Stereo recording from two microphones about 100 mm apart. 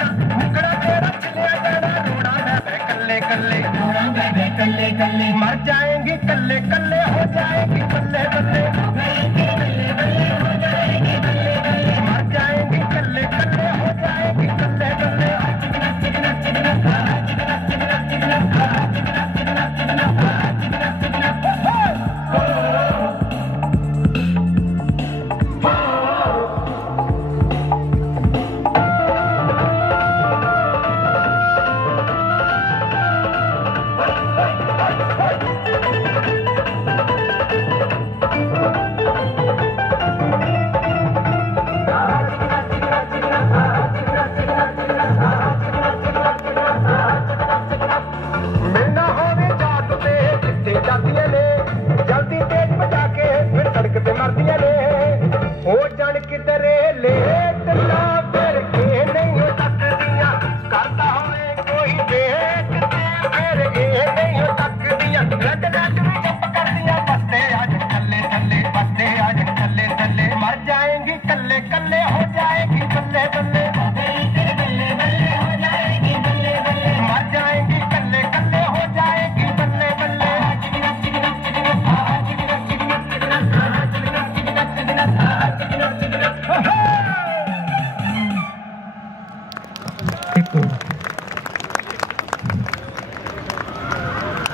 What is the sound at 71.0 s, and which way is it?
Music, 20° left (ahead or behind).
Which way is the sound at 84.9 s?
20° right (ahead or behind).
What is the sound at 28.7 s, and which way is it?
Music, 35° left (ahead or behind).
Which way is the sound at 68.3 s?
20° left (ahead or behind).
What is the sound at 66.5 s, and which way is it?
Music, 20° left (ahead or behind).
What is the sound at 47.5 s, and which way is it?
Music, 35° left (ahead or behind).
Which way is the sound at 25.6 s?
35° left (ahead or behind).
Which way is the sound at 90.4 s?
30° right (ahead or behind).